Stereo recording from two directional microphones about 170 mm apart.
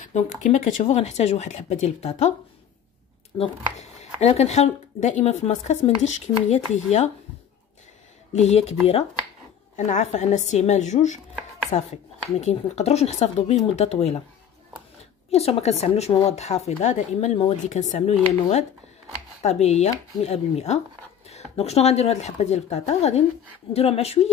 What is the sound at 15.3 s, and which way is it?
Speech, 40° left (ahead or behind).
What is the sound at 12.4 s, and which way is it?
Speech, 40° left (ahead or behind).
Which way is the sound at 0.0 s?
45° left (ahead or behind).